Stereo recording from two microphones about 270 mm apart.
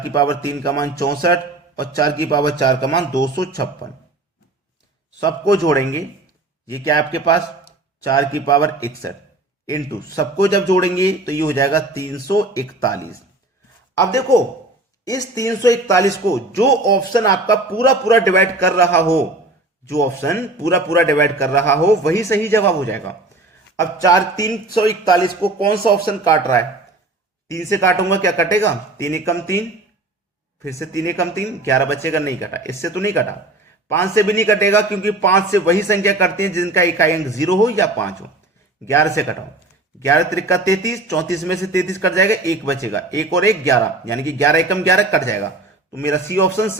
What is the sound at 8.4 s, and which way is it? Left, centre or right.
Speech, centre.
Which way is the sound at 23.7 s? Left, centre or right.
Centre.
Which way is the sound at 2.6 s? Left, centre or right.
Centre.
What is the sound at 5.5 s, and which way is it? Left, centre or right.
Speech, centre.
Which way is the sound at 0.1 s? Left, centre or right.
Centre.